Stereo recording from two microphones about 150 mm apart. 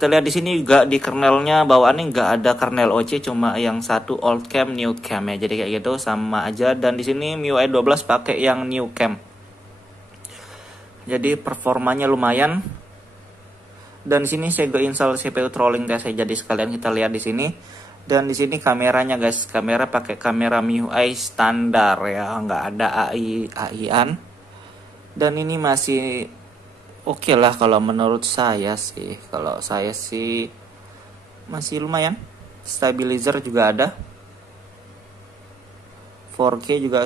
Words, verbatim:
Kita lihat di sini juga di kernelnya bawaannya nggak ada kernel O C, cuma yang satu old cam new cam ya. Jadi kayak gitu sama aja. Dan di sini M I U I dua belas pakai yang new cam. Jadi performanya lumayan. Dan di sini saya go install C P U trolling test. Jadi sekalian kita lihat di sini. Dan di sini kameranya guys, kamera pakai kamera M I U I standar ya, nggak ada A I A I-an. Dan ini masih oke okay lah kalau menurut saya sih. Kalau saya sih masih lumayan. Stabilizer juga ada. empat K juga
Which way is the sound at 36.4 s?
30° right (ahead or behind).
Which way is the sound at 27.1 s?
40° right (ahead or behind).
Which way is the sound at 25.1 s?
25° right (ahead or behind).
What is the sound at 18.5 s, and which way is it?
Speech, 15° right (ahead or behind).